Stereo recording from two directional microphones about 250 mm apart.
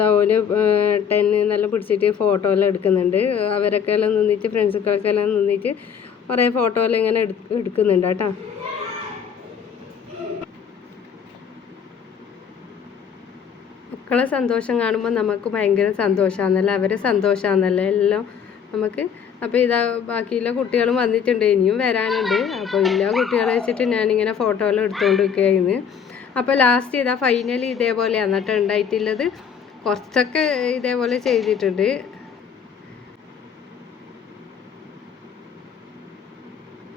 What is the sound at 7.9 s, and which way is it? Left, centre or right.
Speech, left.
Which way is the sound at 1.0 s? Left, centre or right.
Centre.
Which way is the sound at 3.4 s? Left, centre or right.
Centre.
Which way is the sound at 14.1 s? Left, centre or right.
Centre.